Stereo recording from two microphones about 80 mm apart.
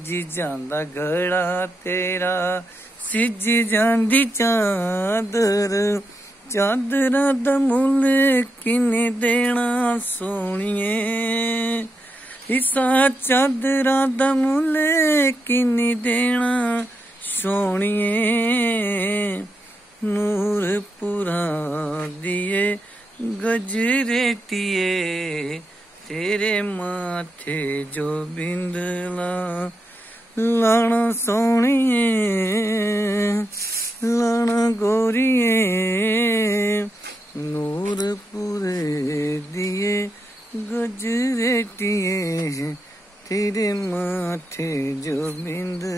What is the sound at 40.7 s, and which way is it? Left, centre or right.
Mantra, left.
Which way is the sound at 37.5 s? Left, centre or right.
Left.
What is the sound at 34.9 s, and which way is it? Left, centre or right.
Mantra, left.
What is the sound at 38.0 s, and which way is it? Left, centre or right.
Mantra, left.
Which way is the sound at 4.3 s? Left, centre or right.
Left.